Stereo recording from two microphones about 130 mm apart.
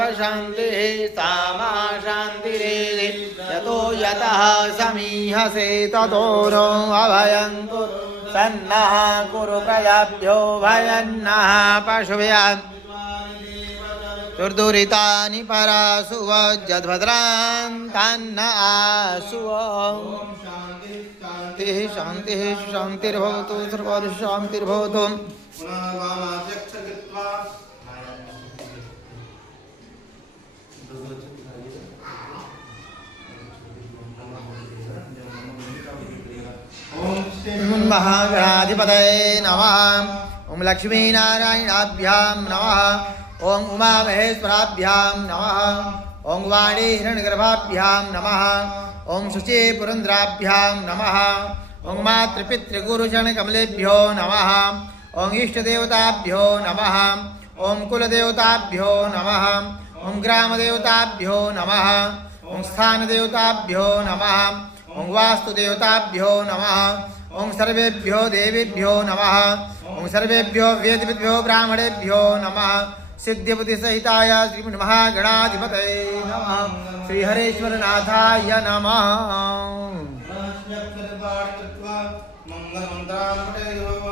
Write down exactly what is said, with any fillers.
शान्तिः सामा शान्तिरेधि यतो यतः समीहसे ततो नो अभयं कुरु सन्नः कुरु प्रजाभ्यो भयन्नः पशुभ्यान् दुर्दुरितानि परासुव जद्भद्रान् तान्न आसुव शान्तिः शान्तिः शान्तिर्भवतु सर्वत्र शान्तिर्भवतु ओम महागणाधिपतये नमः ओम लक्ष्मीनारायणाभ्यां नमः ओम उमामहेश्वराभ्यां नमः ओम वाणी हिरण्यगर्भाभ्यां नमः ओम शुचि पुरंद्राभ्यां नमः ओम मातृपितृगुरुजनकमलेभ्यो नमः ओम इष्टदेवताभ्यो नमः ओम कुलदेवताभ्यो नमः ओम ग्रामदेवताभ्यो नमः ओम स्थानदेवताभ्यो नमः ओम वास्तुदेवताभ्यो नमः ओम सर्वेभ्यो देवेभ्यो नमः ओम सर्वेभ्यो वेदविद्भ्यो ब्राह्मणेभ्यो नमः सिद्धिबुद्धिसहिताय श्री महागणाधिपतये नमः श्री हरेश्वरनाथाय नमः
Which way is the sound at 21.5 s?
15° left (ahead or behind).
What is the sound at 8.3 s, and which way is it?
Mantra, 15° right (ahead or behind).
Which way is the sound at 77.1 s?
15° left (ahead or behind).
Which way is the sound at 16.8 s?
5° right (ahead or behind).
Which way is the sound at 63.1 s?
15° left (ahead or behind).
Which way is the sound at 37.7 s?
25° left (ahead or behind).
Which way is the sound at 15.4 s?
15° right (ahead or behind).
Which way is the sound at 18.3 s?
30° left (ahead or behind).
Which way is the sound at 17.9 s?
15° left (ahead or behind).